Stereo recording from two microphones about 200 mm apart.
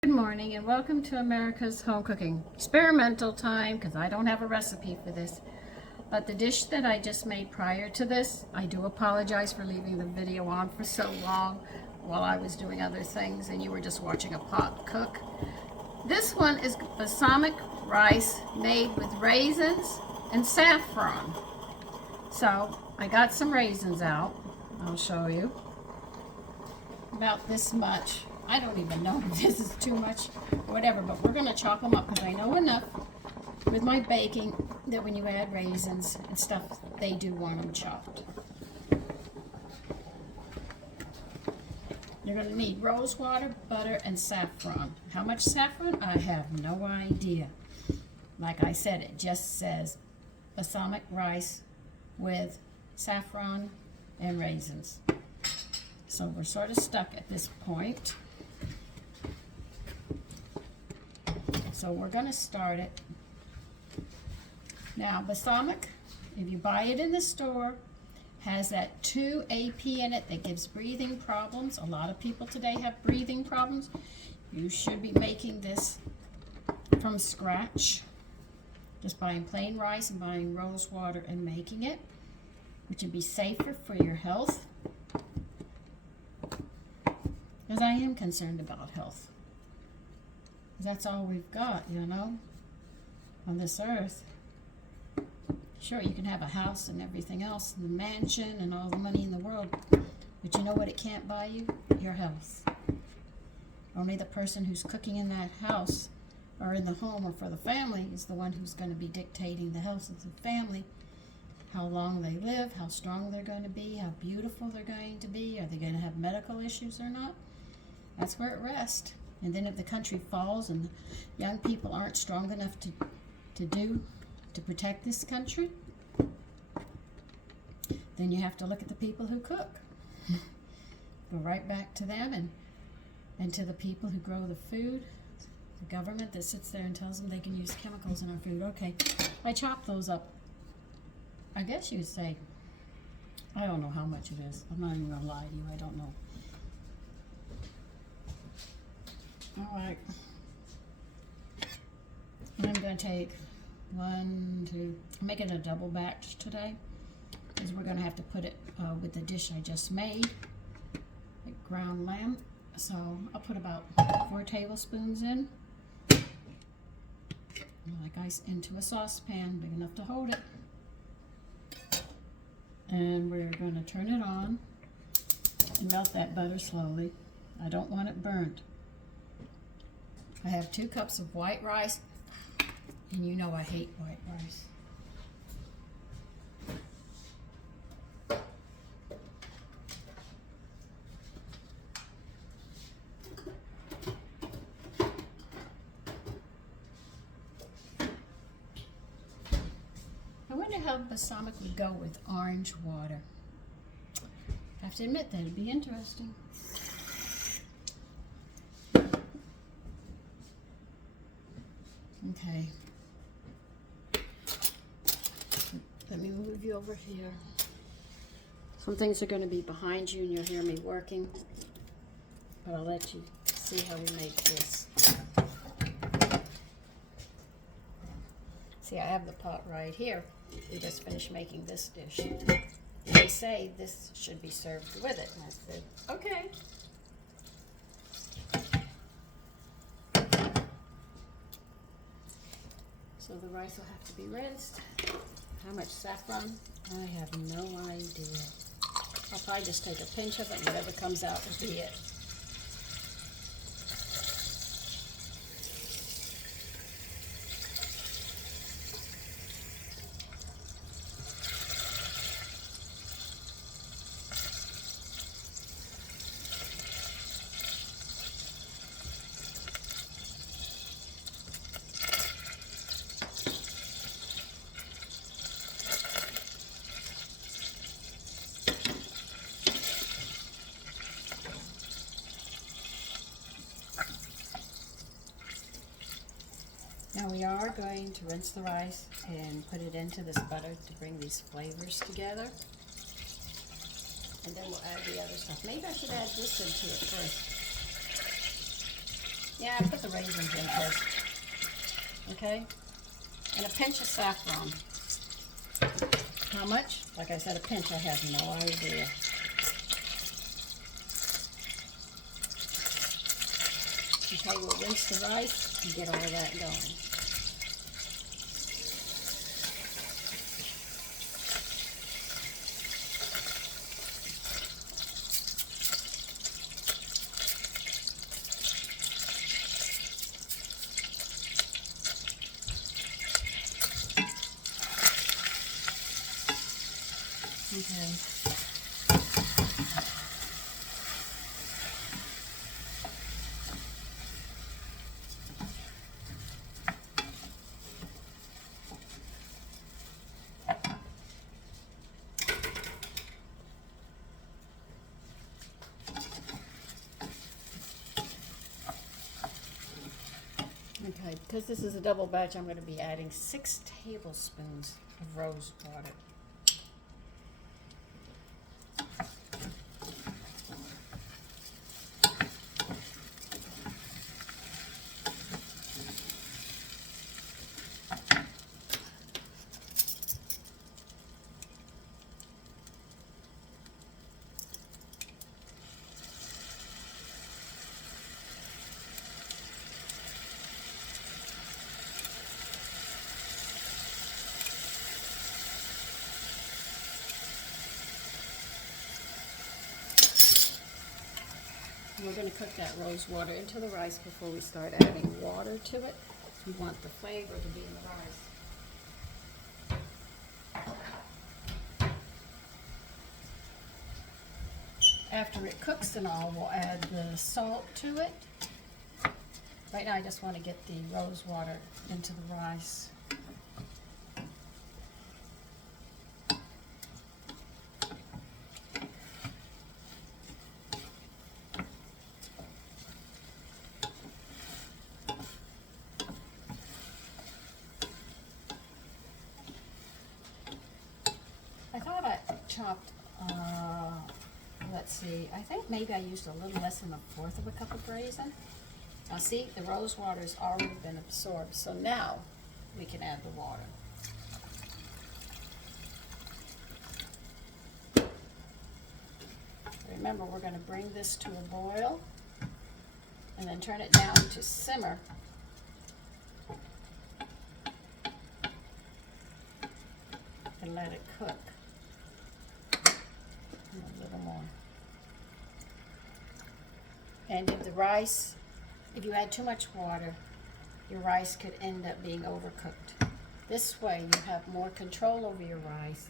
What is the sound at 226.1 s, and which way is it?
Mechanisms, 10° left (ahead or behind).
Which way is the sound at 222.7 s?
30° left (ahead or behind).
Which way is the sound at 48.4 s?
35° left (ahead or behind).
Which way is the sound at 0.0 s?
10° left (ahead or behind).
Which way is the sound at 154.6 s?
35° left (ahead or behind).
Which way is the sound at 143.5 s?
35° left (ahead or behind).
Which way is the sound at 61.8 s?
35° left (ahead or behind).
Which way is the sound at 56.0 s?
30° left (ahead or behind).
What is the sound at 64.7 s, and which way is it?
Speech, 35° left (ahead or behind).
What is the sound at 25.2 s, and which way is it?
Speech, 20° left (ahead or behind).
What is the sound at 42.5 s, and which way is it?
A woman's voice, 35° left (ahead or behind).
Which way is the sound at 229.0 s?
40° left (ahead or behind).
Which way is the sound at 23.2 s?
5° left (ahead or behind).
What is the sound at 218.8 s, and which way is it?
Speech, 20° left (ahead or behind).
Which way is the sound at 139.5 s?
30° left (ahead or behind).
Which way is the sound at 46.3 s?
30° left (ahead or behind).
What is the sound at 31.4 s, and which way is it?
A woman's voice, 35° left (ahead or behind).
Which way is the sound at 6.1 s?
5° left (ahead or behind).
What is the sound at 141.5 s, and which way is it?
Speech, 35° left (ahead or behind).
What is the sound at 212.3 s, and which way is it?
Speech, 35° left (ahead or behind).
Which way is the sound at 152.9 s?
35° left (ahead or behind).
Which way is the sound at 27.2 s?
35° left (ahead or behind).